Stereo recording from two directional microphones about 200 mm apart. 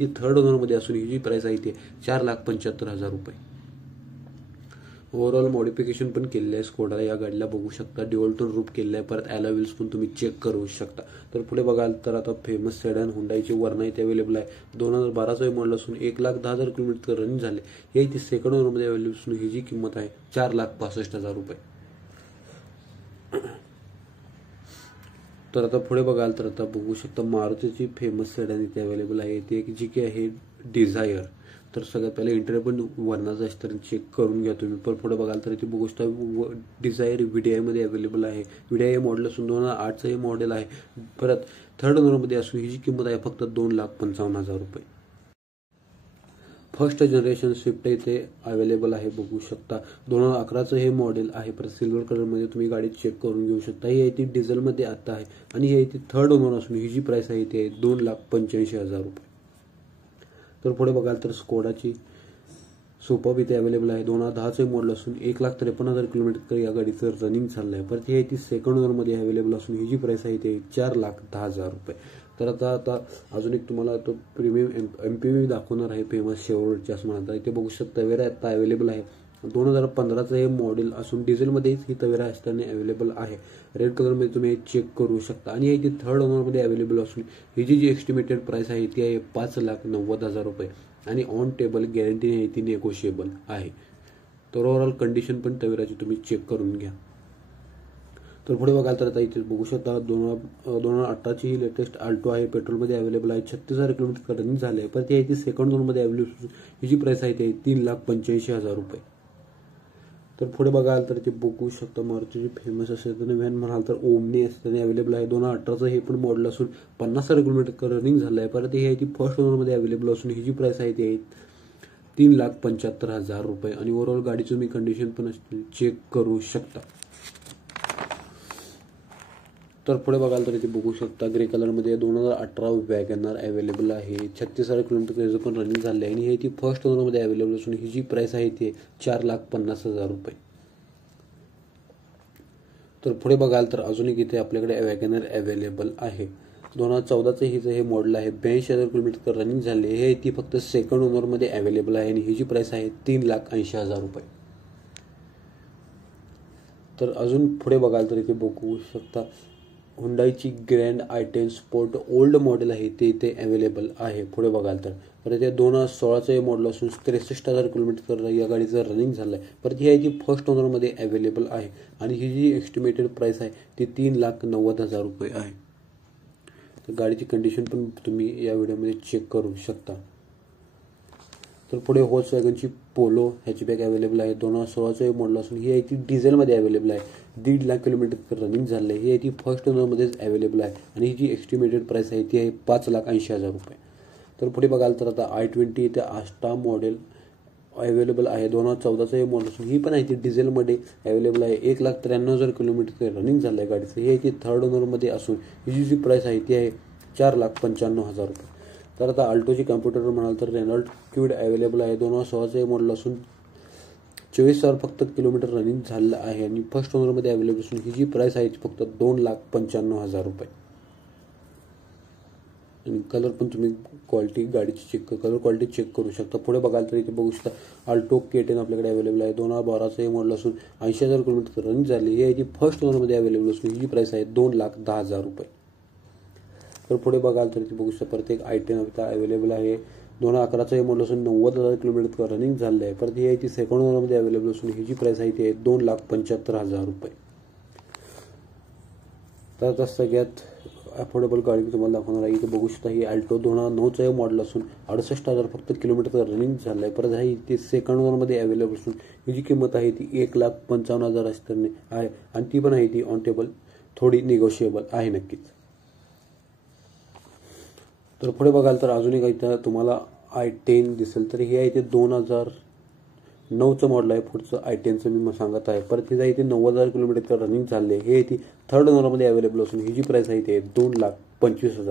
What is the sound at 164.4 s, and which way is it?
Speech, 5° right (ahead or behind).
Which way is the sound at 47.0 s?
10° right (ahead or behind).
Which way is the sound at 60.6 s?
10° right (ahead or behind).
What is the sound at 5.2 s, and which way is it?
Speech, 5° right (ahead or behind).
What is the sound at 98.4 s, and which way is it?
A man's voice, 10° right (ahead or behind).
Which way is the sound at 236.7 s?
15° right (ahead or behind).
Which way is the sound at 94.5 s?
5° right (ahead or behind).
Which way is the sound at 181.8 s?
10° right (ahead or behind).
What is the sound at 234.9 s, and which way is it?
Speech, 10° right (ahead or behind).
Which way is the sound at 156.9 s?
5° right (ahead or behind).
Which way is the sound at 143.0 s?
5° right (ahead or behind).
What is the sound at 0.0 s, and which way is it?
Speech, 10° right (ahead or behind).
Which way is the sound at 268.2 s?
10° right (ahead or behind).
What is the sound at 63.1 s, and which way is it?
Speech, 10° right (ahead or behind).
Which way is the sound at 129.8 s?
5° right (ahead or behind).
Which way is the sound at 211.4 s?
10° right (ahead or behind).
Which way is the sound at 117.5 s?
10° right (ahead or behind).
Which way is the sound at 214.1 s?
5° right (ahead or behind).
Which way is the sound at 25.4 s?
10° right (ahead or behind).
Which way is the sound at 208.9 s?
10° right (ahead or behind).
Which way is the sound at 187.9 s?
10° right (ahead or behind).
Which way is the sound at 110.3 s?
15° right (ahead or behind).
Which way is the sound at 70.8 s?
10° right (ahead or behind).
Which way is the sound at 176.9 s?
5° right (ahead or behind).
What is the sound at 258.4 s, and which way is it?
Speech, 5° right (ahead or behind).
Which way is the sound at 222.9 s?
5° right (ahead or behind).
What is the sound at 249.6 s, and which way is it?
Speech, 15° right (ahead or behind).